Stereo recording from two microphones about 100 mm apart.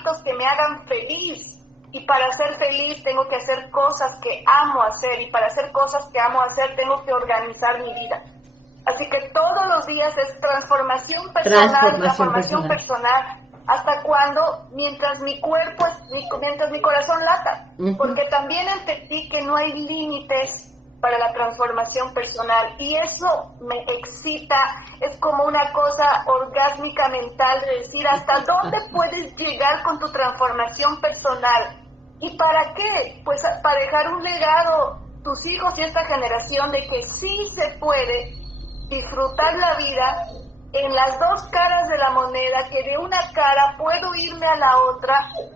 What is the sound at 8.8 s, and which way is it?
A woman's voice, 20° left (ahead or behind).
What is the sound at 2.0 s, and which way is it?
A woman's voice, 20° left (ahead or behind).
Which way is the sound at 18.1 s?
20° left (ahead or behind).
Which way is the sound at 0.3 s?
20° left (ahead or behind).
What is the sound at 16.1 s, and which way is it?
A woman's voice, 20° left (ahead or behind).